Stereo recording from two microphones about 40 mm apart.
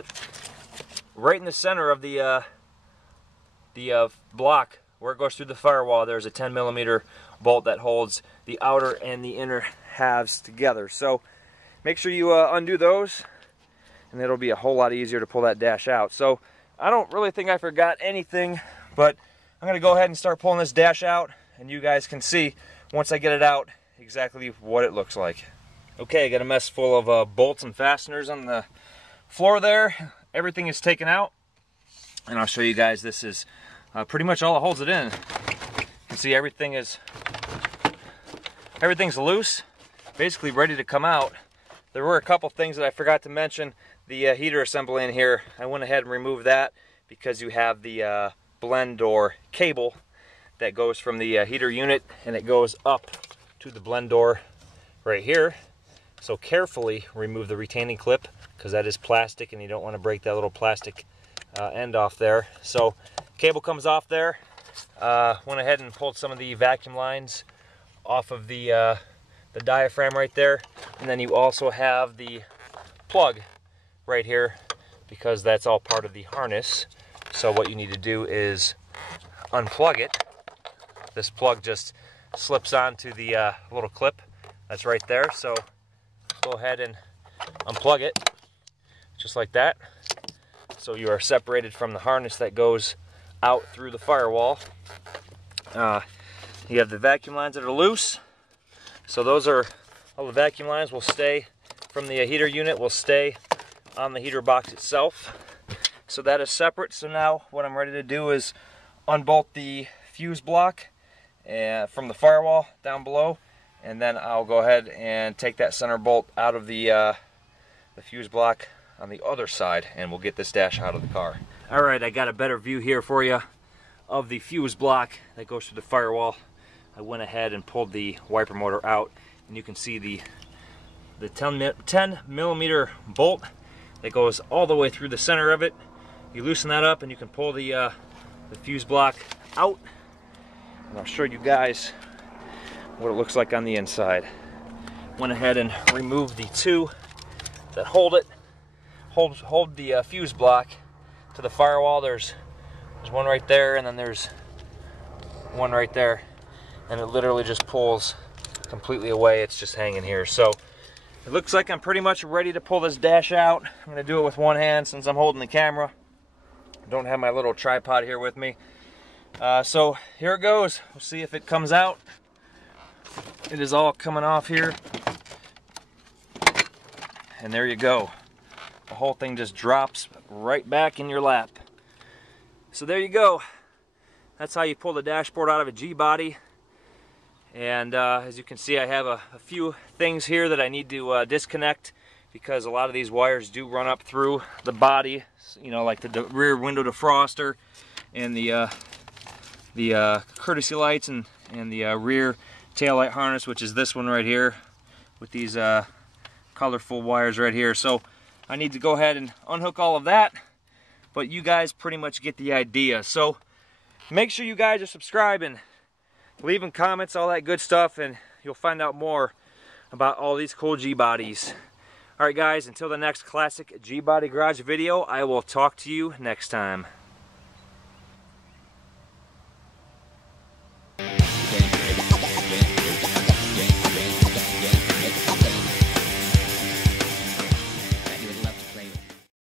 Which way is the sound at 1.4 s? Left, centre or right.
Left.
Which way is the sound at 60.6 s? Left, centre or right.
Centre.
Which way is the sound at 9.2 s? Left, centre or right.
Left.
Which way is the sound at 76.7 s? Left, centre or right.
Centre.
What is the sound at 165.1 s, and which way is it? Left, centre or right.
Speech, left.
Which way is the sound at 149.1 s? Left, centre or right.
Centre.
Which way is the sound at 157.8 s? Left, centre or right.
Centre.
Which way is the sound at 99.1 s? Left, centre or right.
Left.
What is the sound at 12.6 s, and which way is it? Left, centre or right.
Speech, left.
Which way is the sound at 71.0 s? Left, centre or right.
Right.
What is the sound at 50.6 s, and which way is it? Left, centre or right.
Speech, centre.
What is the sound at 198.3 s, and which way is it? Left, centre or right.
Speech, left.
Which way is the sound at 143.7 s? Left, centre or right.
Centre.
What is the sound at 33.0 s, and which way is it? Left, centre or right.
Speech, left.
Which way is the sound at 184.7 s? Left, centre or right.
Centre.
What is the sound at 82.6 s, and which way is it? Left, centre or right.
Speech, right.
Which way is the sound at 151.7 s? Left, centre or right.
Centre.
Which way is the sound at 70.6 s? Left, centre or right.
Centre.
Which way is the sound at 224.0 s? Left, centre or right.
Left.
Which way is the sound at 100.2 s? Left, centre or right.
Centre.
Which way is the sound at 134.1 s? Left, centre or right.
Left.